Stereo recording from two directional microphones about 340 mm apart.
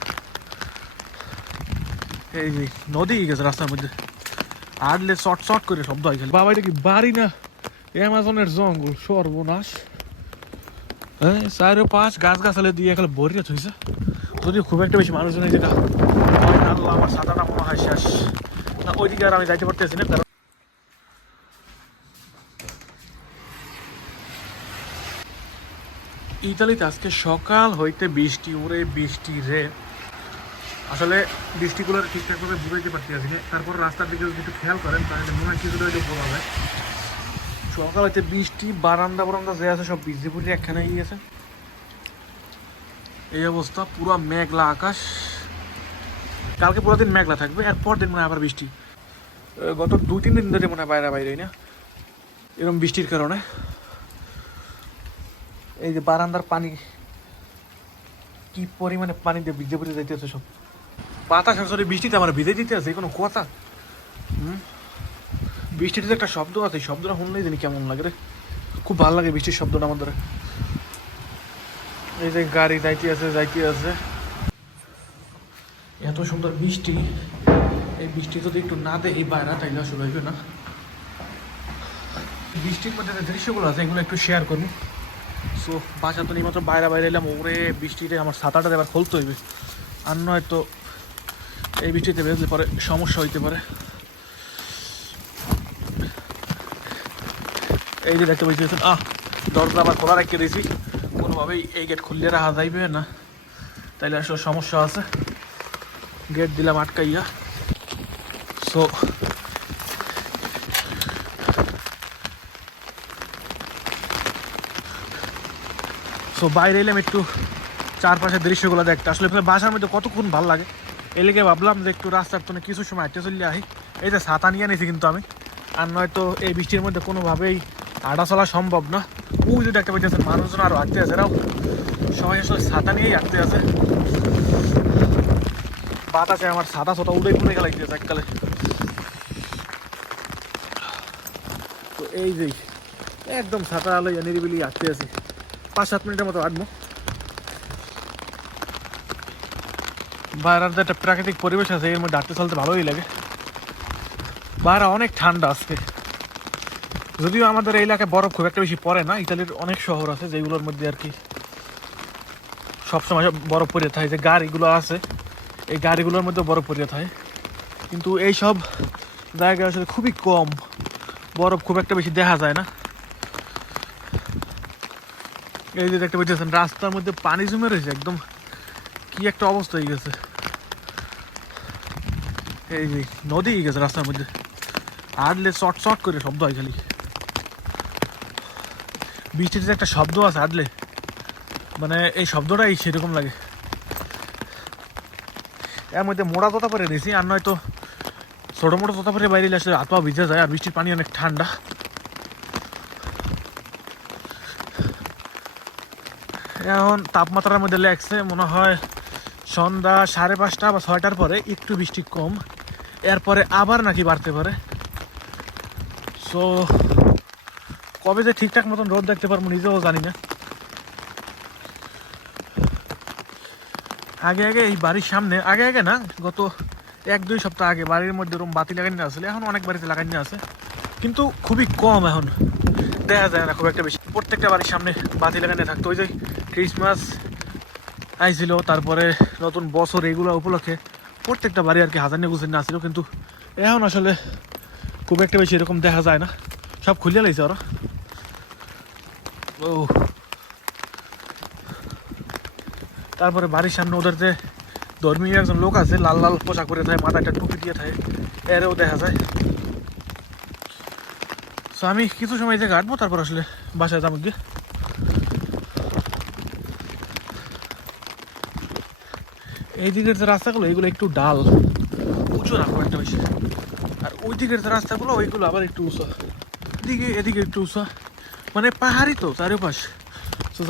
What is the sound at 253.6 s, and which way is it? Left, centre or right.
Speech, centre.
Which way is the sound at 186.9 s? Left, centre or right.
Left.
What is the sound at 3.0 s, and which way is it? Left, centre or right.
Speech, centre.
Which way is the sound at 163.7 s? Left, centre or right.
Centre.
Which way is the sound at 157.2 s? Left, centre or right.
Centre.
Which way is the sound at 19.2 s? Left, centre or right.
Left.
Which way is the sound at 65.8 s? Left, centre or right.
Centre.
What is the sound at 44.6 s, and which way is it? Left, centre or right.
Speech, centre.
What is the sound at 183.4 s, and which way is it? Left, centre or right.
Speech, centre.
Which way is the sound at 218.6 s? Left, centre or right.
Left.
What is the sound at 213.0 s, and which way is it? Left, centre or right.
Speech, centre.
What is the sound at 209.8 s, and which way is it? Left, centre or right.
Speech, centre.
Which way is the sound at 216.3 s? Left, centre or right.
Left.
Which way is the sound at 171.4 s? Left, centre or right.
Centre.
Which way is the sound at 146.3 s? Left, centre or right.
Centre.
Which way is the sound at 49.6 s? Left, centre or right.
Centre.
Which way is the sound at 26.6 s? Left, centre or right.
Left.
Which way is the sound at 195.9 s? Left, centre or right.
Centre.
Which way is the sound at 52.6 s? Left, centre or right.
Centre.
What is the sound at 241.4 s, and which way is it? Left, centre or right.
Speech, left.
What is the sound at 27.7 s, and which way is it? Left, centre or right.
Speech, centre.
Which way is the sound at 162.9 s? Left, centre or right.
Centre.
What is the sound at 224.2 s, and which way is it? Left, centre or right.
Speech, left.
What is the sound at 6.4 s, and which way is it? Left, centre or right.
Speech, left.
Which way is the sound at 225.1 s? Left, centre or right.
Centre.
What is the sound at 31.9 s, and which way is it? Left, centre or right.
Speech, centre.